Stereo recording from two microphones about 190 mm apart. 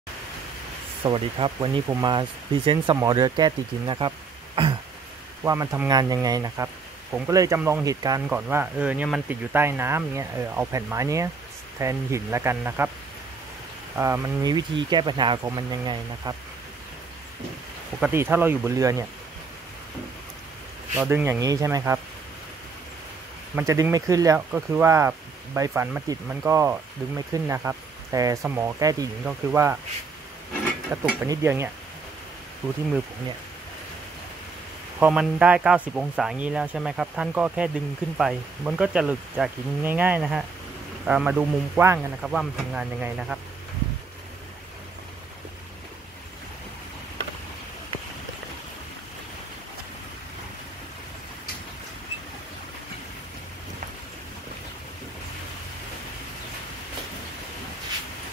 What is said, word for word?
สวัสดีครับวันนี้ผมมาพรีเซนต์สมอเรือแก้ติดหินนะครับ ว่ามันทำงานยังไงนะครับผมก็เลยจำลองเหตุการณ์ก่อนว่าเออเนี่ยมันติดอยู่ใต้น้ำอย่างเงี้ยเออเอาแผ่นไม้เนี้ยแทนหินแล้วกันนะครับอ่ามันมีวิธีแก้ปัญหาของมันยังไงนะครับปกติถ้าเราอยู่บนเรือเนี่ยเราดึงอย่างนี้ใช่ไหมครับมันจะดึงไม่ขึ้นแล้วก็คือว่าใบฝันมาติดมันก็ดึงไม่ขึ้นนะครับแต่สมอแก้ติดหินก็คือว่ากระตุกไปนิดเดียวเนี่ยดูที่มือผมเนี่ยพอมันได้เก้าสิบองศาอย่างนี้แล้วใช่ไหมครับท่านก็แค่ดึงขึ้นไปมันก็จะหลุดจากหินง่ายๆนะฮะมาดูมุมกว้างกันนะครับว่ามันทำงานยังไงนะครับ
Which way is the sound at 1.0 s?
25° right (ahead or behind).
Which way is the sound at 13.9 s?
15° right (ahead or behind).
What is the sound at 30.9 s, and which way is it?
Speech, 15° right (ahead or behind).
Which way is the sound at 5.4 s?
15° right (ahead or behind).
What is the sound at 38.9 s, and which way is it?
Speech, 5° right (ahead or behind).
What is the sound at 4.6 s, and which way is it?
Throat clearing, 30° right (ahead or behind).